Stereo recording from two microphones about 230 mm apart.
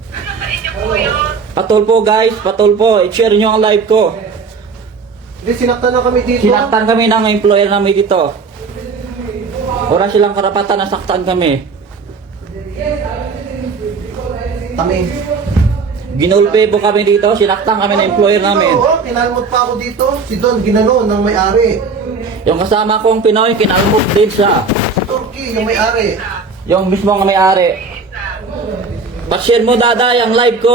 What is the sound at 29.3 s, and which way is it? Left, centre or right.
A man's voice, right.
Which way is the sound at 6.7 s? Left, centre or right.
Centre.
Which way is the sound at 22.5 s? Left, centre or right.
Right.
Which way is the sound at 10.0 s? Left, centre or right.
Centre.